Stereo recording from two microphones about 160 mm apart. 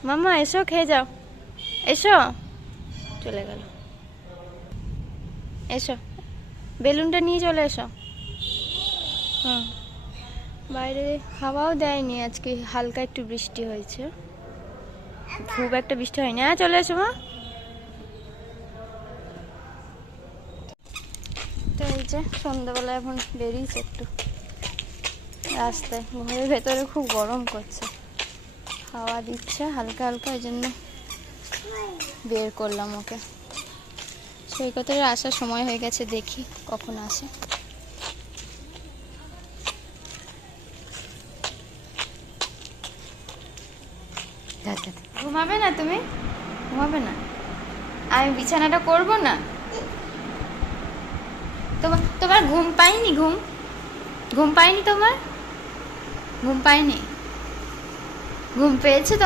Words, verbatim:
মাম্মা এসো, খেয়ে যাও, এসো। চলে গেল। এসো, বেলুনটা নিয়ে চলে এসো। হুম, বাইরে হাওয়াও দেয়নি আজকে, হালকা একটু বৃষ্টি হয়েছে, খুব একটা বৃষ্টি হয়নি। হ্যাঁ চলে এসো মা। তো এই যে সন্ধ্যাবেলা এখন বেরিয়েছে একটু রাস্তায়, ঘরের ভেতরে খুব গরম করছে, হাওয়া দিচ্ছে হালকা হালকা, ওই জন্য বের করলাম ওকে। সৈকতের আসার সময় হয়ে গেছে, দেখি কখন আসে। ঘুমাবে না তুমি? ঘুমাবে না? আমি বিছানাটা করব না? তোমার তোমার ঘুম পাইনি? ঘুম ঘুম পাইনি? তোমার ঘুম পাইনি? ঘুম পেয়েছে?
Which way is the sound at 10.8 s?
15° left (ahead or behind).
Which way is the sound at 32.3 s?
20° left (ahead or behind).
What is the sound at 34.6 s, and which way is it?
Speech, 30° left (ahead or behind).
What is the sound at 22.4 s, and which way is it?
A woman's voice, 20° right (ahead or behind).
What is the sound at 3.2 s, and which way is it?
Speech, 5° right (ahead or behind).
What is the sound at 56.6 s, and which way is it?
A woman's voice, 20° left (ahead or behind).